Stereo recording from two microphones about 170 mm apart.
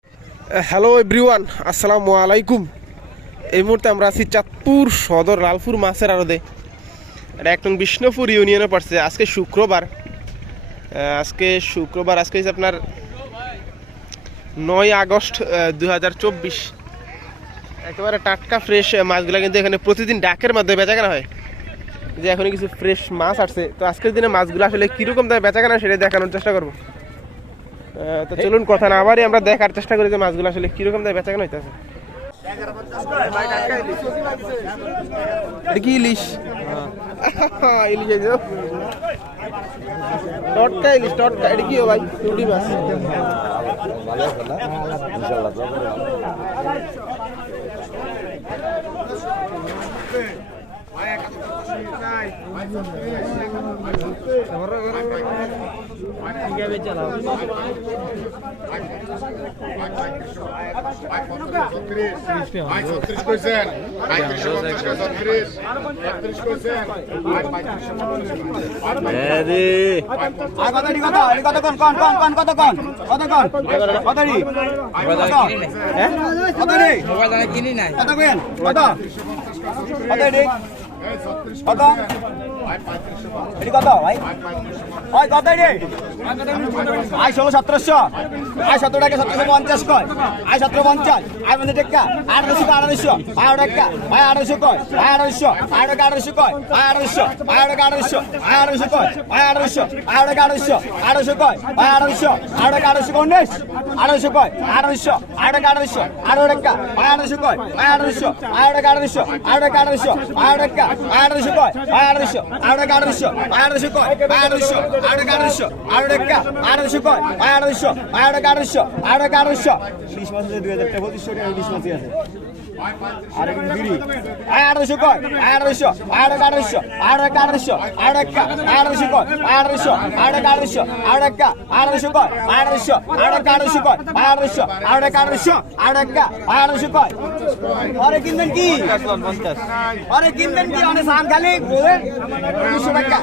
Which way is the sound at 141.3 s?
55° left (ahead or behind).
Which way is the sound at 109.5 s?
40° left (ahead or behind).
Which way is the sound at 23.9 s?
25° left (ahead or behind).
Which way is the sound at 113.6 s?
70° left (ahead or behind).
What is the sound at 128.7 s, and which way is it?
Speech, 55° left (ahead or behind).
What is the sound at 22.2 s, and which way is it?
Speech, 20° left (ahead or behind).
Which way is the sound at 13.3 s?
30° left (ahead or behind).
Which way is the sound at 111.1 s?
55° left (ahead or behind).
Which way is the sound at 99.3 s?
55° left (ahead or behind).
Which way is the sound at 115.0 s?
90° left.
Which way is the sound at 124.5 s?
55° left (ahead or behind).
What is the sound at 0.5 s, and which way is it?
Speech, 25° right (ahead or behind).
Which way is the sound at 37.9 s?
30° left (ahead or behind).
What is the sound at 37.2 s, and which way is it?
Speech, 60° left (ahead or behind).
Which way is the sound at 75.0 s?
75° left (ahead or behind).